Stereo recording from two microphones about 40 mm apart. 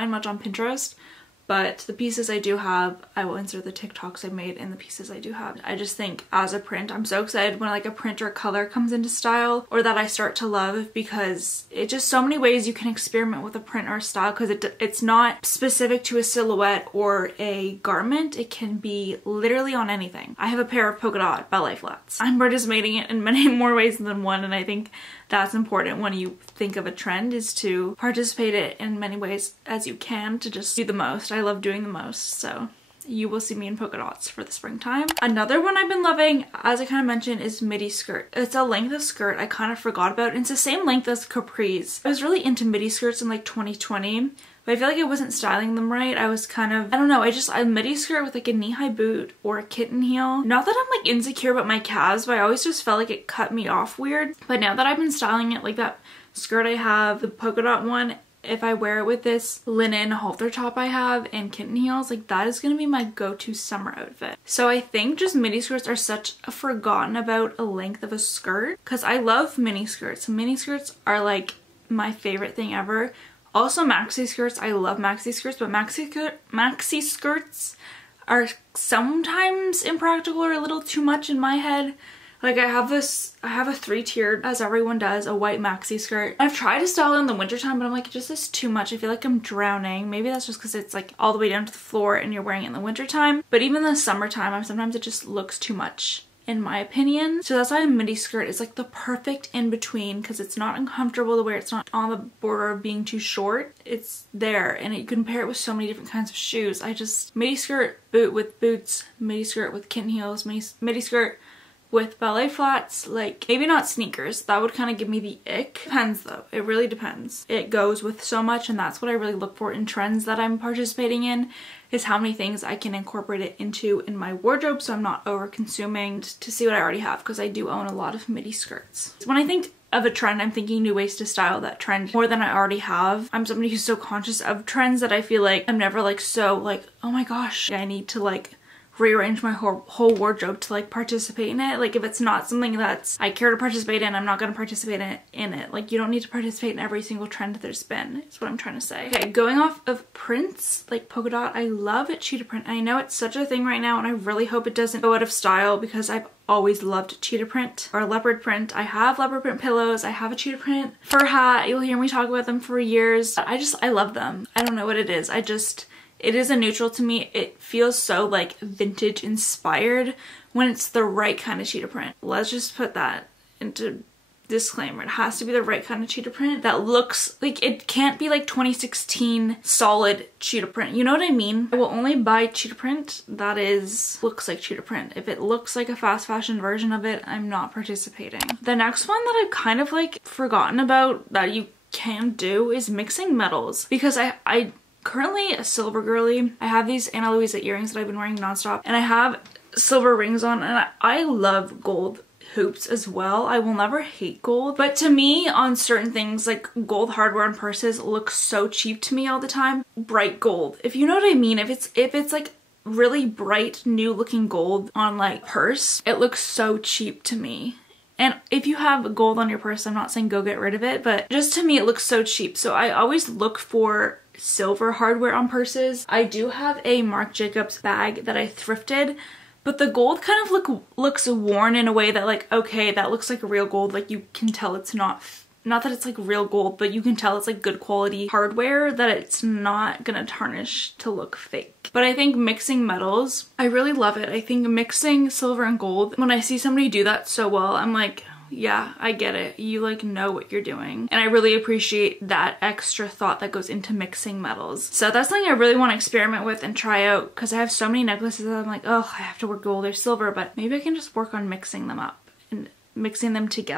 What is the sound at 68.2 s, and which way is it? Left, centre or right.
Speech, centre.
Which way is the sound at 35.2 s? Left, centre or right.
Centre.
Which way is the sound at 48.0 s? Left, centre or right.
Centre.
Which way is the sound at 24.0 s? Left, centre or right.
Centre.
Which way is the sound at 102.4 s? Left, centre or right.
Centre.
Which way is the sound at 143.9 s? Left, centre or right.
Centre.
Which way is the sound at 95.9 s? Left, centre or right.
Centre.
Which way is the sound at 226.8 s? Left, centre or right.
Centre.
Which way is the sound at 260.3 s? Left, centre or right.
Right.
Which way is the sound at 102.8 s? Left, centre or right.
Centre.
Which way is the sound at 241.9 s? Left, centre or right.
Centre.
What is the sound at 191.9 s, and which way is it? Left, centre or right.
Speech, centre.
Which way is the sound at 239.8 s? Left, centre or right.
Centre.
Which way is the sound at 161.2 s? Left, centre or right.
Centre.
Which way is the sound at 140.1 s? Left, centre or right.
Centre.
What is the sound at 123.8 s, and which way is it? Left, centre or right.
A woman's voice, centre.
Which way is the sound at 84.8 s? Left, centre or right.
Centre.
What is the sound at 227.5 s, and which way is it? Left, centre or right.
Speech, right.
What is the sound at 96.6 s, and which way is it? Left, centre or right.
Speech, centre.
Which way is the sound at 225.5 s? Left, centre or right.
Centre.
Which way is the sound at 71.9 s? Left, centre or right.
Centre.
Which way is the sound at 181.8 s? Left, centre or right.
Centre.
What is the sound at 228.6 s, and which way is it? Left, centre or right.
Speech, centre.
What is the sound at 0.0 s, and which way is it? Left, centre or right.
Speech, centre.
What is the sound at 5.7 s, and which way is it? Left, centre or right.
Speech, centre.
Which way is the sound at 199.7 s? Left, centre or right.
Right.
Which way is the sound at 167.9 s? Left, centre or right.
Centre.